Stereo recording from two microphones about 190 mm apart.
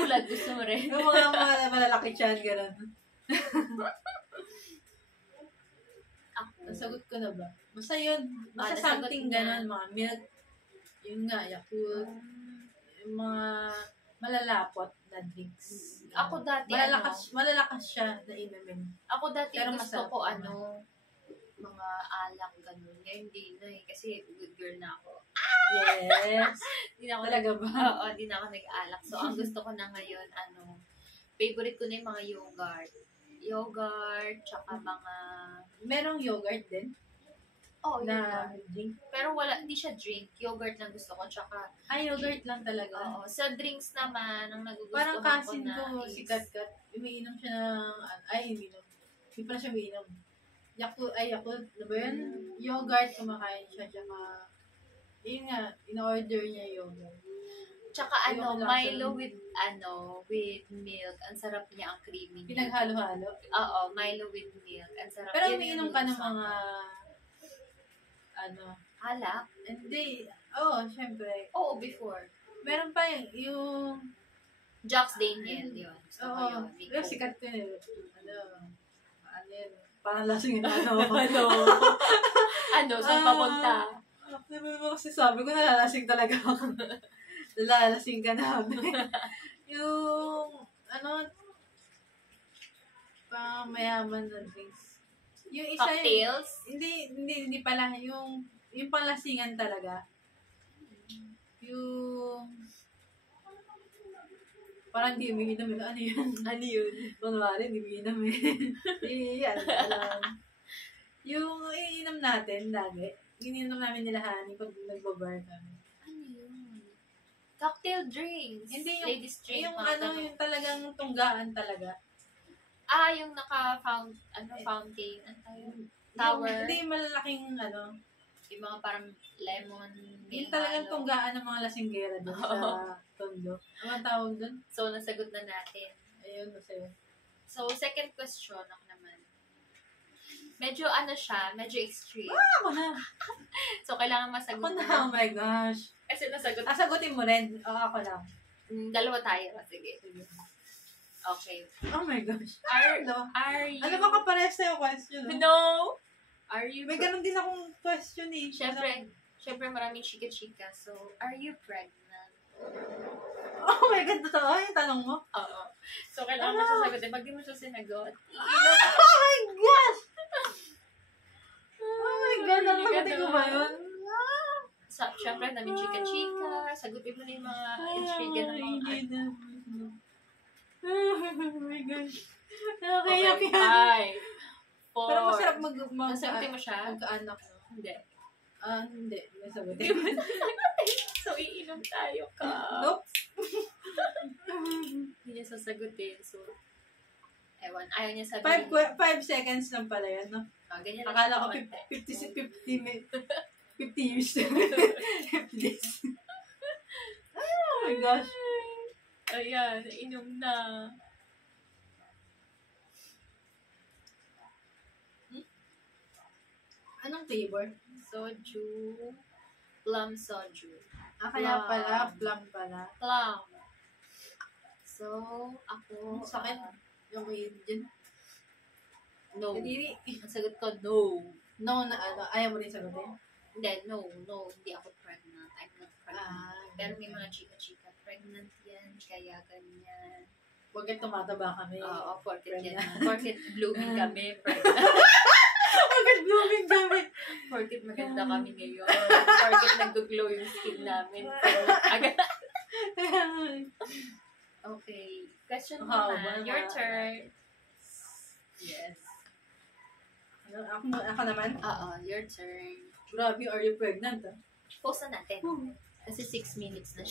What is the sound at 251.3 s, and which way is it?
A woman's voice, 15° left (ahead or behind).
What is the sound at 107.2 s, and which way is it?
A woman's voice, 15° left (ahead or behind).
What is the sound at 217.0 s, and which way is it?
A woman's voice, 15° left (ahead or behind).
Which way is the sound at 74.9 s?
10° right (ahead or behind).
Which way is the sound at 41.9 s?
15° left (ahead or behind).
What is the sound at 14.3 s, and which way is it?
Speech, 15° left (ahead or behind).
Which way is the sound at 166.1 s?
10° right (ahead or behind).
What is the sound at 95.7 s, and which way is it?
A woman's voice, 10° right (ahead or behind).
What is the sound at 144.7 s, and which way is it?
Speech, 20° left (ahead or behind).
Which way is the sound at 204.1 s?
20° left (ahead or behind).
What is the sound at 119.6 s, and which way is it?
A woman's voice, 15° left (ahead or behind).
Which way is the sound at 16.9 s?
20° left (ahead or behind).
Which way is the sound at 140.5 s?
5° right (ahead or behind).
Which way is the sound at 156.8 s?
15° left (ahead or behind).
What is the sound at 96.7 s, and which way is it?
A woman's voice, 15° left (ahead or behind).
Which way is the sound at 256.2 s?
10° right (ahead or behind).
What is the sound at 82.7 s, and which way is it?
Speech, 5° right (ahead or behind).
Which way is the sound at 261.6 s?
5° right (ahead or behind).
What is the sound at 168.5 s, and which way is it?
Speech, 15° left (ahead or behind).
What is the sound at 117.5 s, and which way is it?
A woman's voice, 5° right (ahead or behind).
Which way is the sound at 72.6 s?
20° left (ahead or behind).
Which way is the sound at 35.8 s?
15° left (ahead or behind).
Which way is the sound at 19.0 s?
10° right (ahead or behind).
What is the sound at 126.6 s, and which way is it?
A woman's voice, 15° left (ahead or behind).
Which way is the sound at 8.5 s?
10° right (ahead or behind).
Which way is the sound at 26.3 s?
5° right (ahead or behind).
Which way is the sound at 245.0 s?
15° left (ahead or behind).